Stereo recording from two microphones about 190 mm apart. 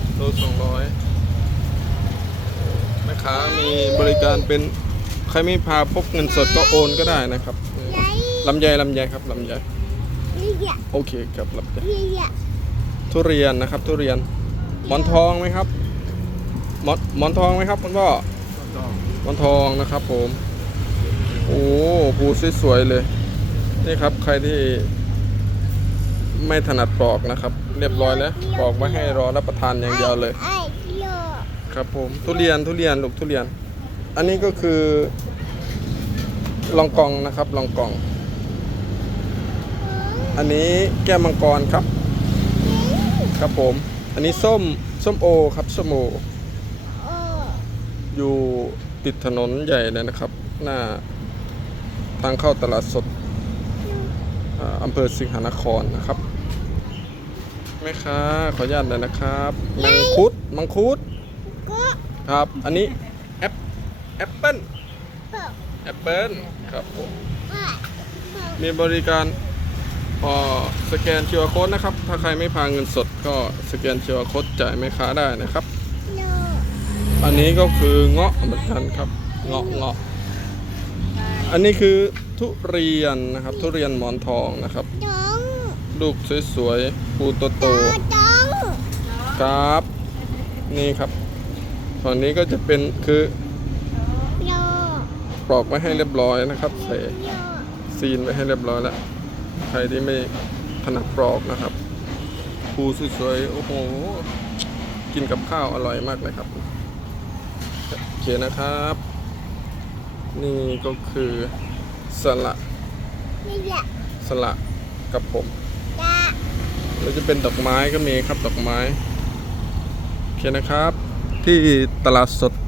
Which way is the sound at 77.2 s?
10° right (ahead or behind).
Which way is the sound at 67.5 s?
25° right (ahead or behind).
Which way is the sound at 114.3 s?
Centre (ahead or behind).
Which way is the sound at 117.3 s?
15° right (ahead or behind).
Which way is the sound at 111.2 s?
5° right (ahead or behind).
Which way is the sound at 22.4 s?
10° right (ahead or behind).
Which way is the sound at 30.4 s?
35° right (ahead or behind).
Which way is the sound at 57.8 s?
5° right (ahead or behind).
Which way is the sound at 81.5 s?
10° right (ahead or behind).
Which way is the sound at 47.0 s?
40° right (ahead or behind).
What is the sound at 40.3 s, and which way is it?
Speech, 15° right (ahead or behind).